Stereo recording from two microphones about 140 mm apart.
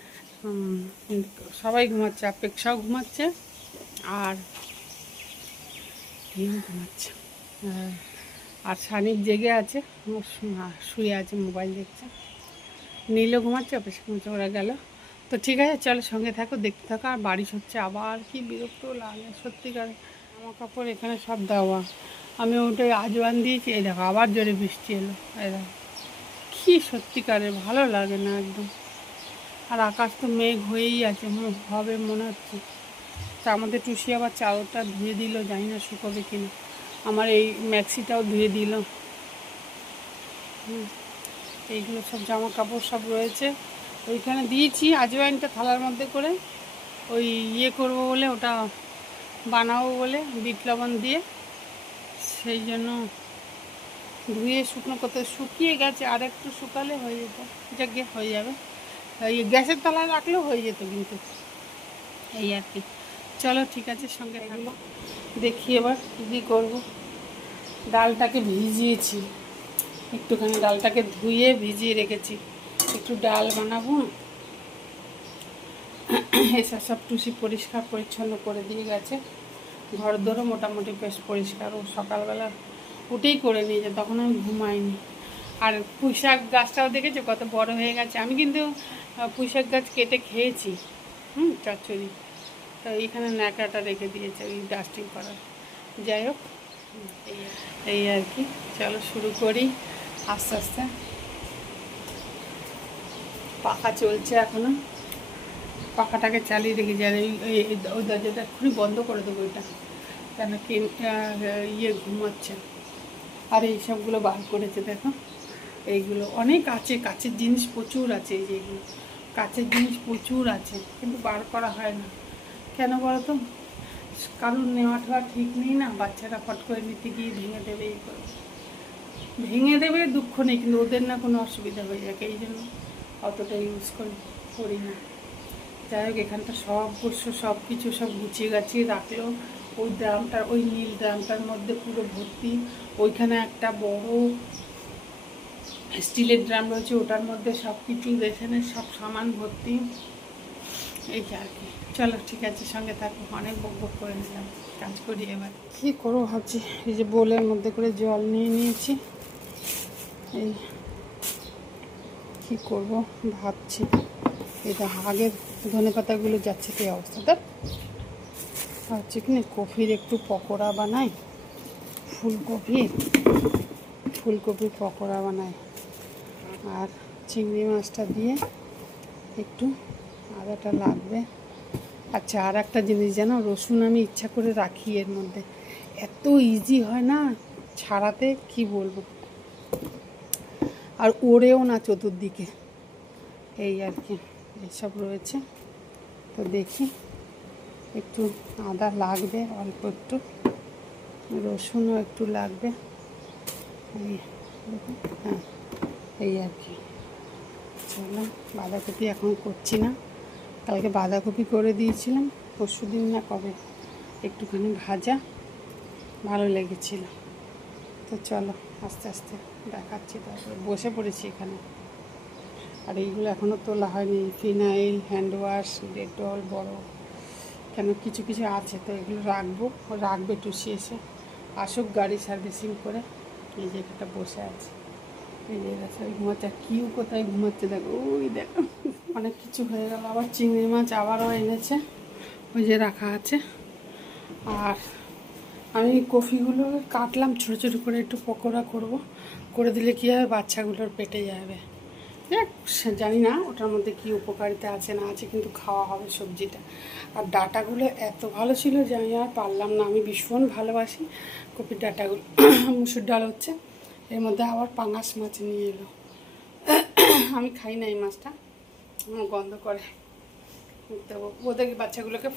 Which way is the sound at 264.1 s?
Centre (ahead or behind).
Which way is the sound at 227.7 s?
5° left (ahead or behind).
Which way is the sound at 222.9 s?
10° right (ahead or behind).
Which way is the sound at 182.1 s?
Centre (ahead or behind).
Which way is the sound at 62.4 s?
5° right (ahead or behind).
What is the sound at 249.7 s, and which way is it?
A woman's voice, 10° right (ahead or behind).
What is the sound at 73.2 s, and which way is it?
A woman's voice, 20° right (ahead or behind).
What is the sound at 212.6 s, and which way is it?
Speech, 20° left (ahead or behind).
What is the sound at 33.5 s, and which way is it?
Speech, 5° right (ahead or behind).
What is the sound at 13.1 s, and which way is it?
Speech, 10° right (ahead or behind).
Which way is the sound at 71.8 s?
5° right (ahead or behind).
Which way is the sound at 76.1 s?
10° right (ahead or behind).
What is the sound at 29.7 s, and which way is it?
Speech, centre (ahead or behind).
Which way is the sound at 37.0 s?
15° right (ahead or behind).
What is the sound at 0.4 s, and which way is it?
Speech, 5° right (ahead or behind).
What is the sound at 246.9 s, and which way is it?
A woman's voice, 25° right (ahead or behind).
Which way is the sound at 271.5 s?
Centre (ahead or behind).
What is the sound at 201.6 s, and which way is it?
Speech, 5° right (ahead or behind).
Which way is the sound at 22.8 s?
5° right (ahead or behind).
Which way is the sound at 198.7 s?
10° left (ahead or behind).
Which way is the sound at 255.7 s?
15° left (ahead or behind).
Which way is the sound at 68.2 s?
30° right (ahead or behind).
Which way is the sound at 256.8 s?
Centre (ahead or behind).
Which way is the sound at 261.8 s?
15° right (ahead or behind).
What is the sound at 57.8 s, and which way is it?
Speech, centre (ahead or behind).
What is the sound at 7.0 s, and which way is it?
Speech, centre (ahead or behind).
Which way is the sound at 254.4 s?
10° right (ahead or behind).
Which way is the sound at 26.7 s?
5° right (ahead or behind).